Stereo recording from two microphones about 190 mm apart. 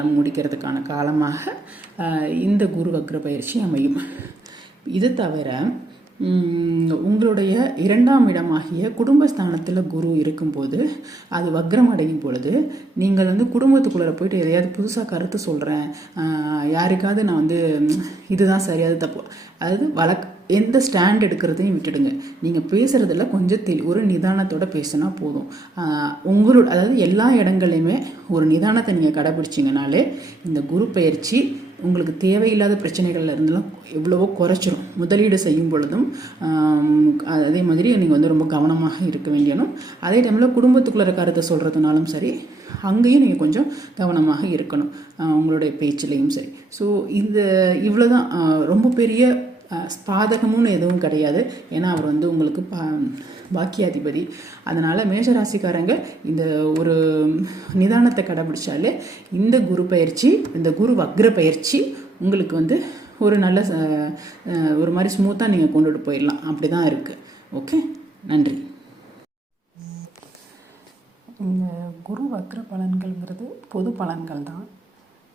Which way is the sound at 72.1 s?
10° right (ahead or behind).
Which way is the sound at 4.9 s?
25° right (ahead or behind).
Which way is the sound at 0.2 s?
15° right (ahead or behind).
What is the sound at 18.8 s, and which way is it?
Speech, 15° right (ahead or behind).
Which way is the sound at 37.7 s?
20° right (ahead or behind).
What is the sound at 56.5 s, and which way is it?
A woman's voice, 20° right (ahead or behind).